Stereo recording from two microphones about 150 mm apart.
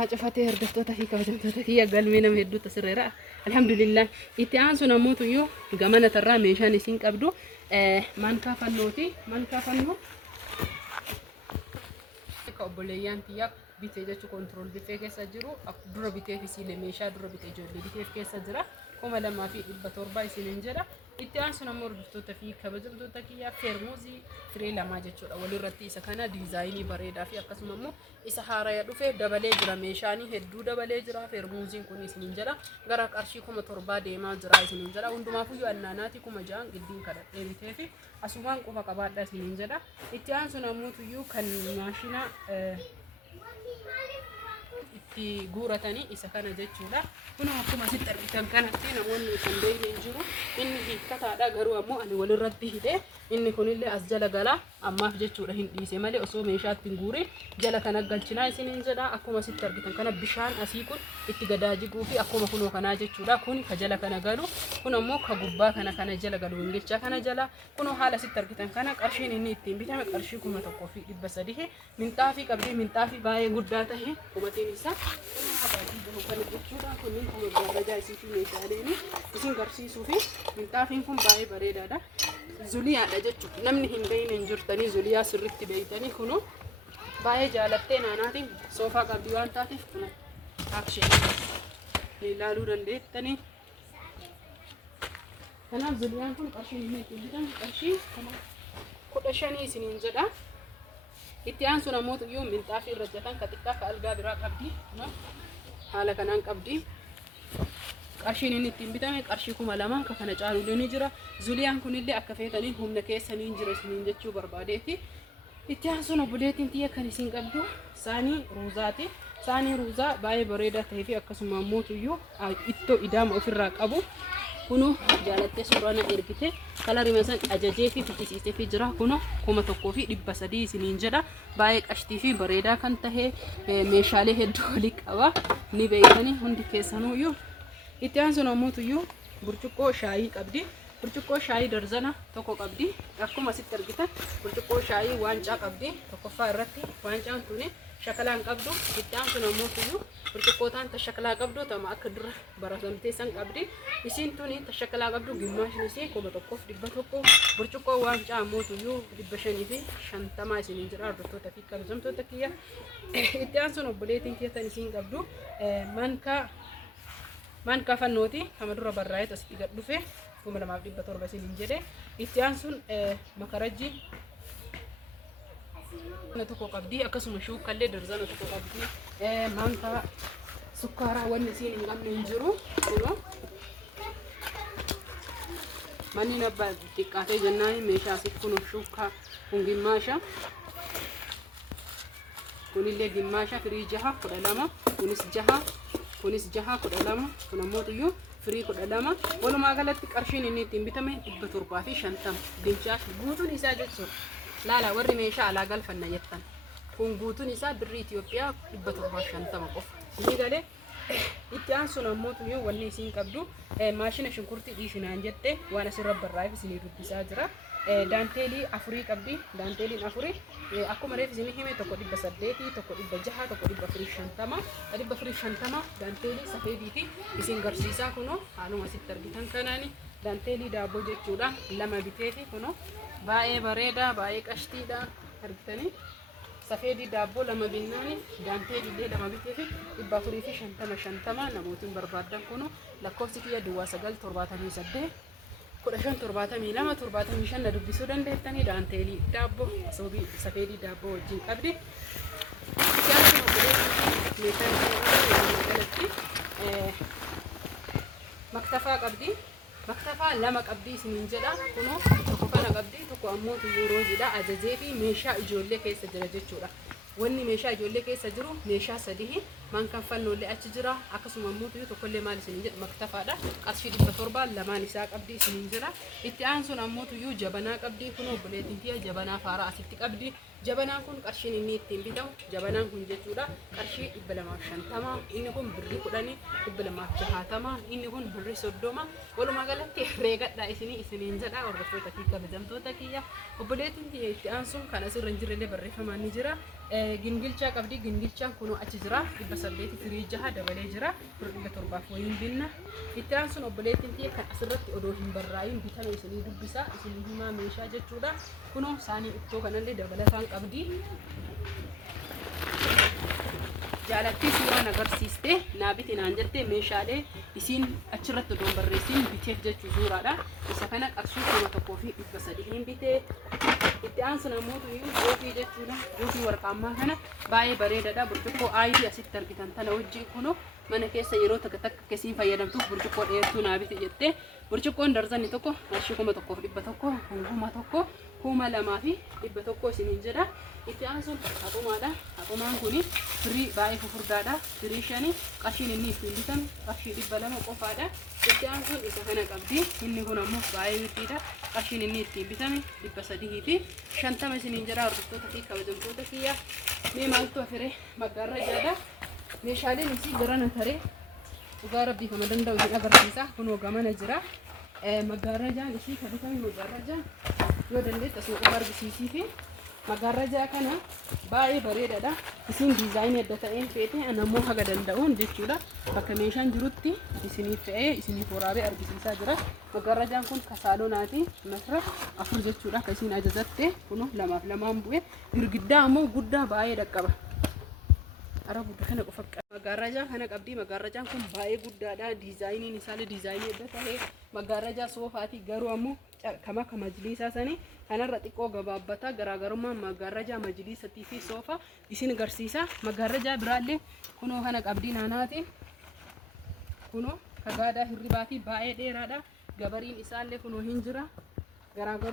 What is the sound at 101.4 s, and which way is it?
Speech, 10° right (ahead or behind).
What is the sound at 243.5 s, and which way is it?
Speech, 25° right (ahead or behind).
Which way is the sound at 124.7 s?
20° right (ahead or behind).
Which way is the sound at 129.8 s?
5° left (ahead or behind).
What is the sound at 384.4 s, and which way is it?
Speech, 45° right (ahead or behind).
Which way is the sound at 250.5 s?
30° right (ahead or behind).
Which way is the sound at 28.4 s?
15° right (ahead or behind).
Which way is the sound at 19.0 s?
35° right (ahead or behind).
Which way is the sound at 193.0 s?
20° right (ahead or behind).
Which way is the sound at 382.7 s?
30° right (ahead or behind).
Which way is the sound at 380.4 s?
15° right (ahead or behind).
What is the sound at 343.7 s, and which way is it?
Speech, 20° right (ahead or behind).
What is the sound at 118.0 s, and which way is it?
A woman's voice, 15° left (ahead or behind).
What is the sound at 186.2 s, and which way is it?
Speech, 25° right (ahead or behind).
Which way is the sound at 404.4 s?
15° right (ahead or behind).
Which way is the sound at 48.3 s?
90° right.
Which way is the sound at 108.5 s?
5° right (ahead or behind).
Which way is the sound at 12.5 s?
30° right (ahead or behind).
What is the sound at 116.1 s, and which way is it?
Speech, centre (ahead or behind).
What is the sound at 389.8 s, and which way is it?
Speech, 15° right (ahead or behind).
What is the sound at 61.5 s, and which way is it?
A woman's voice, 10° left (ahead or behind).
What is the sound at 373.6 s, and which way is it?
Speech, 40° right (ahead or behind).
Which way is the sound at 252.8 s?
15° right (ahead or behind).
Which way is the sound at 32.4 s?
10° right (ahead or behind).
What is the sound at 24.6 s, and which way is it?
Speech, 55° right (ahead or behind).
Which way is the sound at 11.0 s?
10° left (ahead or behind).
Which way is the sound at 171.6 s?
5° right (ahead or behind).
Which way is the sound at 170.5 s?
5° right (ahead or behind).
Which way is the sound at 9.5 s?
60° right (ahead or behind).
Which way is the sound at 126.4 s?
5° right (ahead or behind).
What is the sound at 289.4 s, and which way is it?
A woman's voice, 10° right (ahead or behind).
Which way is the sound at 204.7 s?
30° right (ahead or behind).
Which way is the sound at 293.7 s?
10° right (ahead or behind).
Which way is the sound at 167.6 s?
5° left (ahead or behind).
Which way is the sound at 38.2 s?
25° right (ahead or behind).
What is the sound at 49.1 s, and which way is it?
A woman's voice, 5° right (ahead or behind).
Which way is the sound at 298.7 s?
15° right (ahead or behind).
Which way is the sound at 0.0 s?
55° right (ahead or behind).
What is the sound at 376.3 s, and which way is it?
Speech, 45° right (ahead or behind).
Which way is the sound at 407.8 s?
25° right (ahead or behind).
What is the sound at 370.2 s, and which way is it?
Speech, 35° right (ahead or behind).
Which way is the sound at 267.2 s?
15° right (ahead or behind).